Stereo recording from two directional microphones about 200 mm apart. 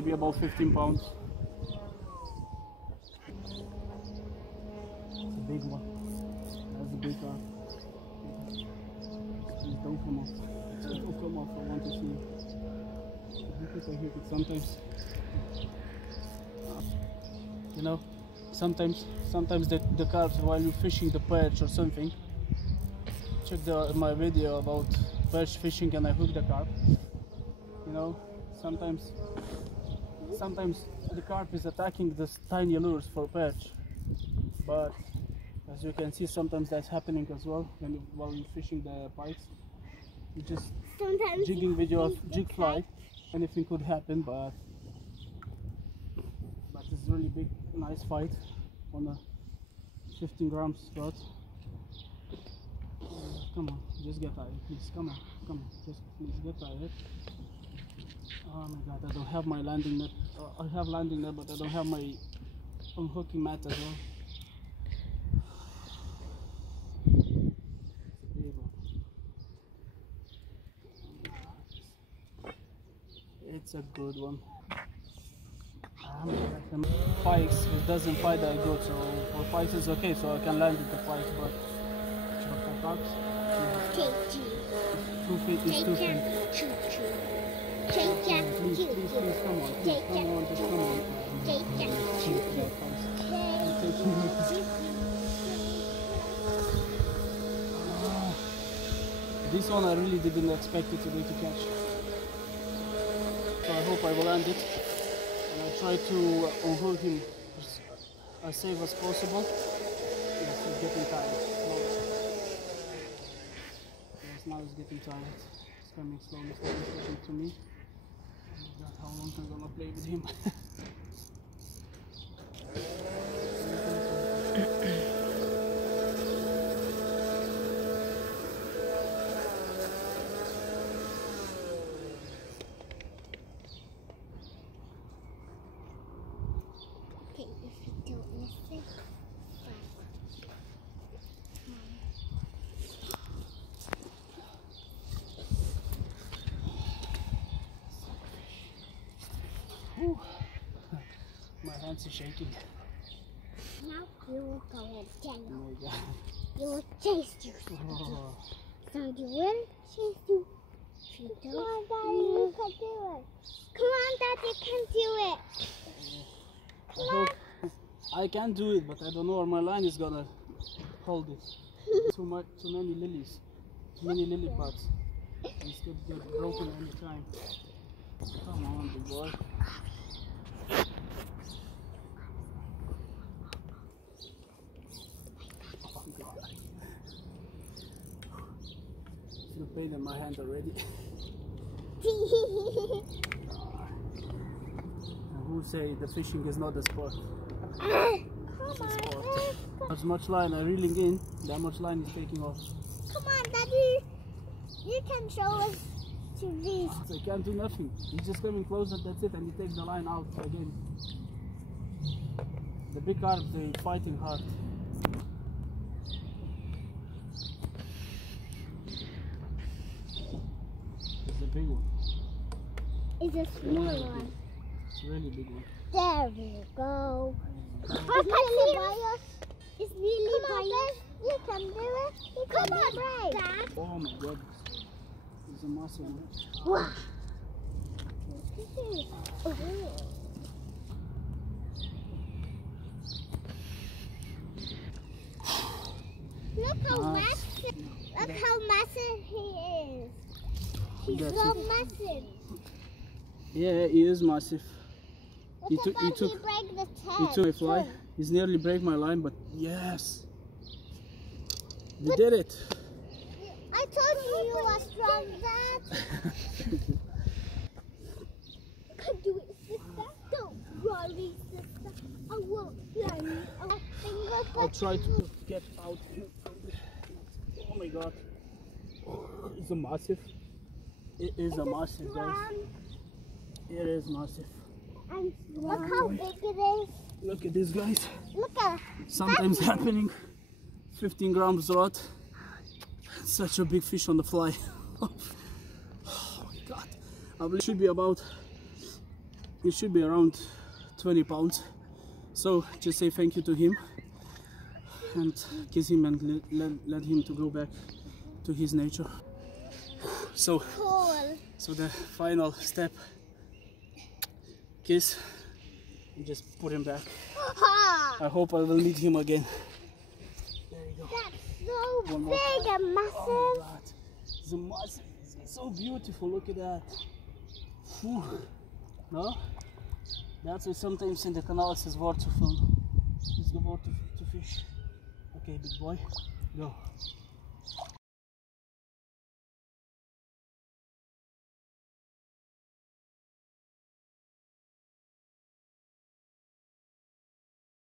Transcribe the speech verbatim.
Be about fifteen pounds. It's a big one. That's a big one. Please don't come off. Don't come off. I want to see. Because I hear it sometimes. You know, sometimes, sometimes the the carps while you're fishing the perch or something. Check the my video about perch fishing and I hook the carp. You know, sometimes. Sometimes the carp is attacking this tiny lures for perch, but as you can see, sometimes that's happening as well when you, while you're fishing the pikes. You just sometimes jigging with your jig fly, anything could happen, but but it's really big, nice fight on a fifteen gram spot. Come on, just get tired, please. Come on, come on, just please get tired. Oh my god, I don't have my landing net. Uh, I have landing net, but I don't have my unhooking mat as well. There you go. It's a good one. Oh my god. Pikes, it doesn't fight that good, so for pikes it's okay, so I can land with the pikes, but, but for carps, it's two feet, it's two feet. Please, please, please, come on, please, come on, just come on. This one I really didn't expect it today to catch. So I hope I will land it. And I try to unhook him as, as safe as possible. Yes, he's getting tired. Slowly. Yes, now he's getting tired. It's coming slowly, slowly, slowly to me. Oh my god, how long am I gonna play with him? My hands are shaking. Now you will go and tell you. Oh my god. You will chase you. Oh. So you will chase you. If you don't, come on, Daddy, you can do it. Come on, Daddy, you can do it. Come I, on. I can do it, but I don't know where my line is gonna hold it. too much, too many lilies, too many lily pads. This could get broken any time. Come on, big boy. Should bathe in my hand already. Who say the fishing is not a sport? It's a sport. As much line I'm reeling in, that much line is taking off. Come on, Daddy. You can show us to this. So I can't do nothing. He's just coming closer, that's it, and he takes the line out again. The big carp, they're fighting hard. It's a big one. It's a small really one. It's a really big one. There we go. It's nearly by us. It's nearly by us. You can do it. You Come on, Dad. Oh my God. It's a massive one. Wow. Oh. Look how massive. Look how massive he is. He's That's so it. massive. Yeah, he is massive. What he took. He took. He, break the he took a fly. He's nearly break my line, but yes, we but did it. I told you you were strong, Dad. You can do it, sister. Don't worry, sister. I won't let you. I'll try to get out. Oh my God! It's a massive. It is it's a massive, guys. It is massive. And look how big it is. Look at this, guys. Look at it. Sometimes happening. fifteen grams rod. Such a big fish on the fly. Oh my God. I believe it should be about, it should be around twenty pounds. So just say thank you to him and kiss him and let, let, let him to go back to his nature. So, cool. So the final step, kiss, and just put him back. I hope I will meet him again. There you go. That's so One big and massive. Oh my God. It's a massive. It's so beautiful. Look at that. Whew. No? That's why sometimes in the canals it's worth to film. Let's go out to, to fish. Okay, big boy, go.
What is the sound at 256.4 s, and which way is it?
A child's voice, 30° left (ahead or behind).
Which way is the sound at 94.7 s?
45° right (ahead or behind).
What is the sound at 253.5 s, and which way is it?
Speech, 10° right (ahead or behind).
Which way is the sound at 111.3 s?
40° right (ahead or behind).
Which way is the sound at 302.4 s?
10° right (ahead or behind).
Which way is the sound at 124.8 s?
75° right (ahead or behind).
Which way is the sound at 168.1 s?
20° right (ahead or behind).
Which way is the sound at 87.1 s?
30° right (ahead or behind).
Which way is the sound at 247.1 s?
40° left (ahead or behind).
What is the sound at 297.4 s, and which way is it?
Speech, 10° right (ahead or behind).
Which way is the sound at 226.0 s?
20° left (ahead or behind).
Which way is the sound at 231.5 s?
20° left (ahead or behind).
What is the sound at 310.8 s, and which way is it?
A child's voice, 40° right (ahead or behind).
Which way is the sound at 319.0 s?
30° right (ahead or behind).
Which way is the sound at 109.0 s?
45° right (ahead or behind).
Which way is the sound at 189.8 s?
20° right (ahead or behind).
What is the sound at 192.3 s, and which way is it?
Patter, 5° left (ahead or behind).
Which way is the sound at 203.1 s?
25° left (ahead or behind).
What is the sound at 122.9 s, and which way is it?
Vehicle, 40° right (ahead or behind).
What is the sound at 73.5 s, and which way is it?
Speech, 25° right (ahead or behind).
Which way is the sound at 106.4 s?
30° right (ahead or behind).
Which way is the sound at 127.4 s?
45° right (ahead or behind).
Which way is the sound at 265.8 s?
10° right (ahead or behind).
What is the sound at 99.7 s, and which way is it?
Speech, 20° right (ahead or behind).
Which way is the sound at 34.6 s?
20° right (ahead or behind).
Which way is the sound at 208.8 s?
20° right (ahead or behind).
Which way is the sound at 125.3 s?
45° right (ahead or behind).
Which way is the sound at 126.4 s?
35° right (ahead or behind).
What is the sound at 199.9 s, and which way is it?
Speech, 20° right (ahead or behind).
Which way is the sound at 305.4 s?
10° right (ahead or behind).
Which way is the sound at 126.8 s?
35° right (ahead or behind).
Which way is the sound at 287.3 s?
Centre (ahead or behind).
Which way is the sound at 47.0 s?
20° right (ahead or behind).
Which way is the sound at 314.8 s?
5° right (ahead or behind).